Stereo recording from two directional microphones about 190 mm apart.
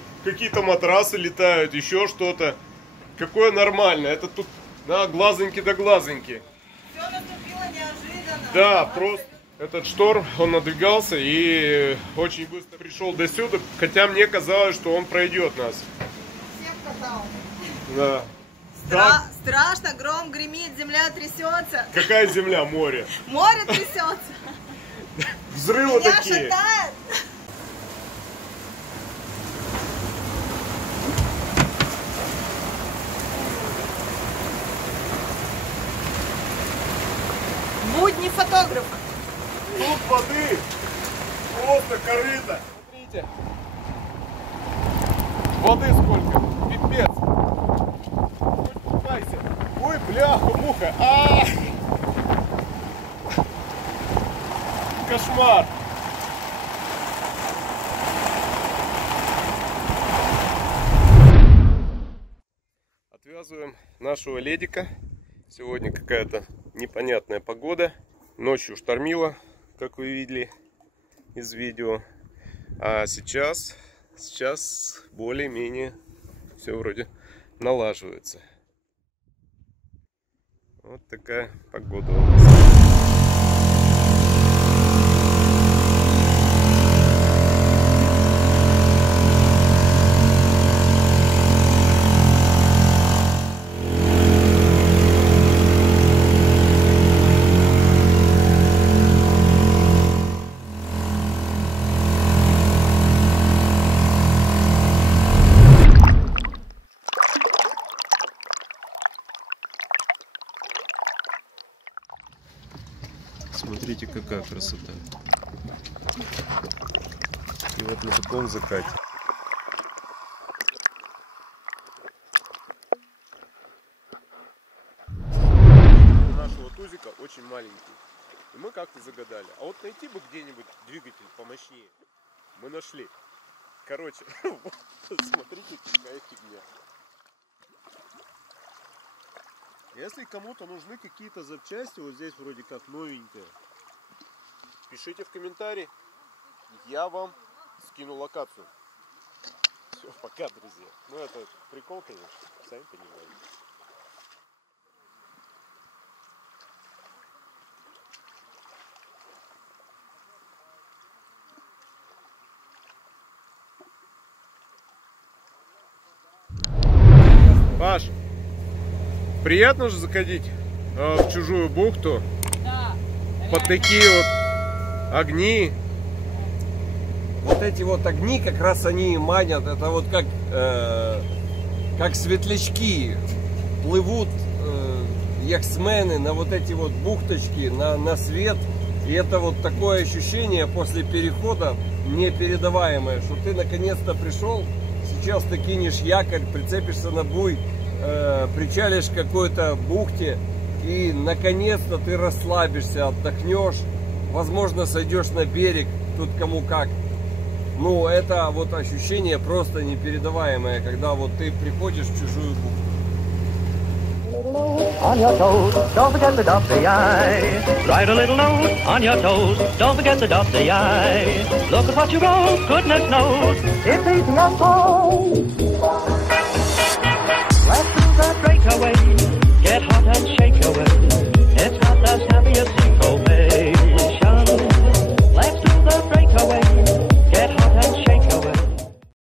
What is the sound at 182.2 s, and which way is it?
Speech, 5° left (ahead or behind).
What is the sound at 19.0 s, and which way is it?
A woman's voice, 30° right (ahead or behind).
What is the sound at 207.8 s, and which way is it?
Speech, 15° left (ahead or behind).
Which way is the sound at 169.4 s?
5° right (ahead or behind).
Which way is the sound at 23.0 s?
35° right (ahead or behind).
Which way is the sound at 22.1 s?
5° right (ahead or behind).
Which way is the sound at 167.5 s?
5° right (ahead or behind).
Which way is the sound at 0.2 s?
5° right (ahead or behind).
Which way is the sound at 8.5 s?
10° right (ahead or behind).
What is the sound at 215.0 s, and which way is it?
Speech, 5° left (ahead or behind).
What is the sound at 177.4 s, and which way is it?
Speech, 5° left (ahead or behind).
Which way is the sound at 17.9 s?
10° right (ahead or behind).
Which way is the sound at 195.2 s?
15° left (ahead or behind).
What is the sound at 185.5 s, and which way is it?
Speech, 10° left (ahead or behind).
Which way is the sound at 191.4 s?
15° left (ahead or behind).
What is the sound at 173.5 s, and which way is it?
Speech, centre (ahead or behind).